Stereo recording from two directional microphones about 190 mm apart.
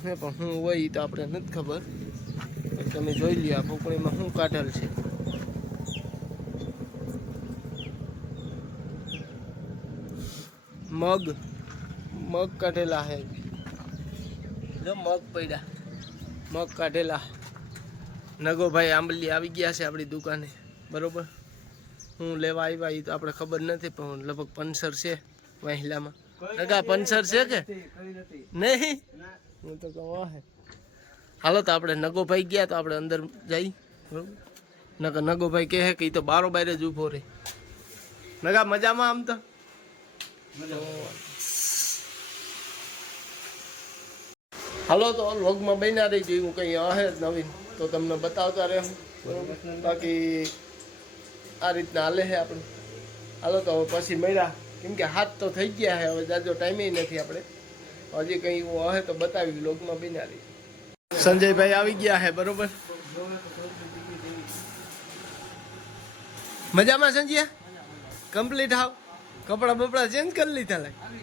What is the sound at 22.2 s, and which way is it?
Speech, 5° right (ahead or behind).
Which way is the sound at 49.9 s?
5° right (ahead or behind).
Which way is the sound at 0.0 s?
15° right (ahead or behind).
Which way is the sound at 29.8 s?
30° right (ahead or behind).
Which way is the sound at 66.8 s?
5° left (ahead or behind).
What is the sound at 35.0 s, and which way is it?
A man's voice, centre (ahead or behind).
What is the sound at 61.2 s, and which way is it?
Speech, 5° right (ahead or behind).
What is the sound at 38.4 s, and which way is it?
A man's voice, 5° right (ahead or behind).